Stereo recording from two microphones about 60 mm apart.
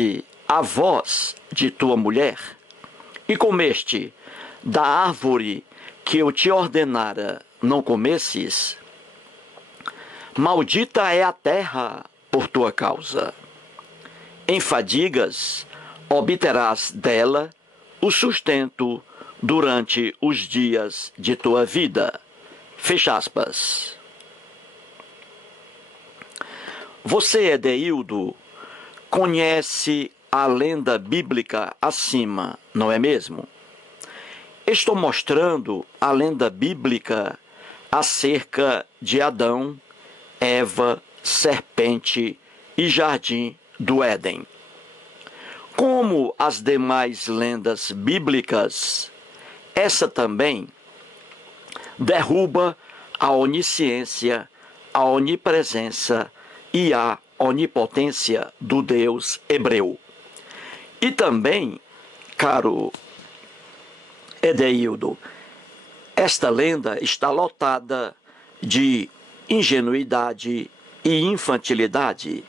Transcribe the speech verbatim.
a voz de tua mulher, e comeste da árvore que eu te ordenara não comesses, maldita é a terra por tua causa. Em fadigas obterás dela o sustento durante os dias de tua vida. Fecha aspas. Você, Edeildo, conhece a lenda bíblica acima, não é mesmo? Estou mostrando a lenda bíblica acerca de Adão, Eva, serpente e jardim do Éden. Como as demais lendas bíblicas, essa também derruba a onisciência, a onipresença e a onipotência do Deus hebreu. E também, caro Edeildo, esta lenda está lotada de ingenuidade e infantilidade.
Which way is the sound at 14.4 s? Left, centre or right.
Centre.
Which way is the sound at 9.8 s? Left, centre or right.
Centre.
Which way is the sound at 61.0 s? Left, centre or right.
Centre.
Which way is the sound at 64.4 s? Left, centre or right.
Centre.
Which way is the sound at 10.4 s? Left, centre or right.
Right.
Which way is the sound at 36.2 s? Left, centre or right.
Centre.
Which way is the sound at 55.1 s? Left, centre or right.
Centre.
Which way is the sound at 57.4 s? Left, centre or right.
Centre.